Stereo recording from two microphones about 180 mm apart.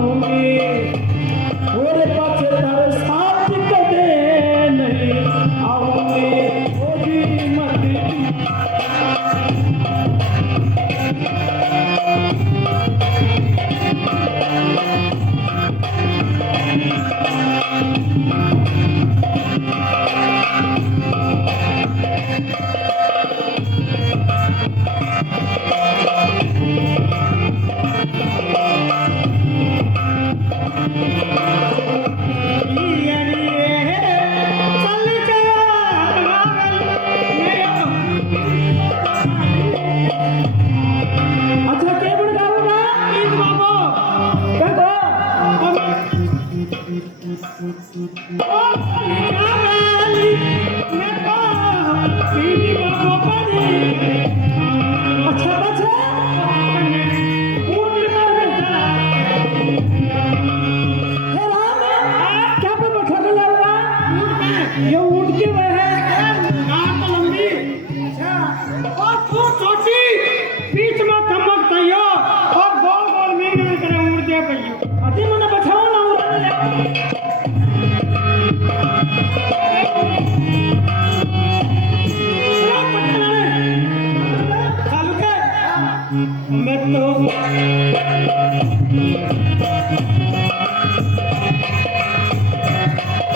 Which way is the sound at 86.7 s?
45° right (ahead or behind).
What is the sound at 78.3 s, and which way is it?
Music, 45° right (ahead or behind).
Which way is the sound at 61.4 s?
45° right (ahead or behind).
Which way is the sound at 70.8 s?
45° right (ahead or behind).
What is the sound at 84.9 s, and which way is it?
Music, 45° right (ahead or behind).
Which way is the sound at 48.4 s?
45° right (ahead or behind).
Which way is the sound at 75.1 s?
45° right (ahead or behind).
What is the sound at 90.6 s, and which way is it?
Music, 45° right (ahead or behind).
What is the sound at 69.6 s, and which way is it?
Music, 50° right (ahead or behind).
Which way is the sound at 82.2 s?
45° right (ahead or behind).